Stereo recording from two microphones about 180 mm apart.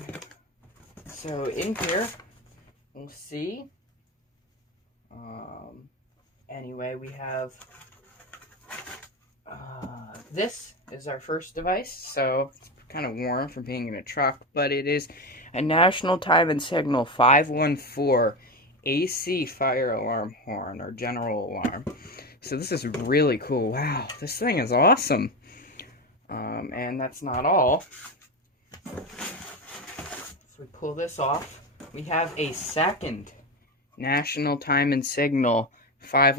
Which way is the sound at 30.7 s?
45° left (ahead or behind).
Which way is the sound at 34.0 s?
60° left (ahead or behind).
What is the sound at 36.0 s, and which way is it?
Speech, 60° left (ahead or behind).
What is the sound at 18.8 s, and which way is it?
Speech, 60° left (ahead or behind).